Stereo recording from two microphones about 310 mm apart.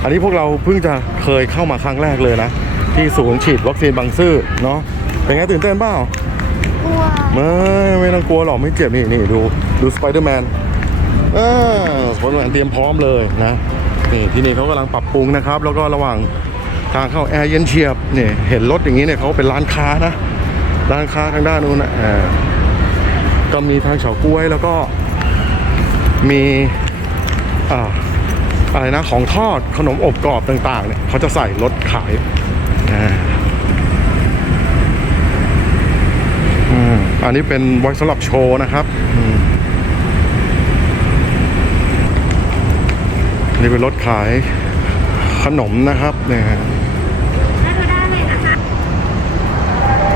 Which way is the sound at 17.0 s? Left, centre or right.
Centre.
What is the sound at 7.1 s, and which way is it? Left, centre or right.
Speech, centre.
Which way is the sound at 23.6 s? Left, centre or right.
Centre.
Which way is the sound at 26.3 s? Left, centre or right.
Centre.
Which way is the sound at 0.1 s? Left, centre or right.
Centre.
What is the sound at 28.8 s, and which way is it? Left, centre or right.
Speech, centre.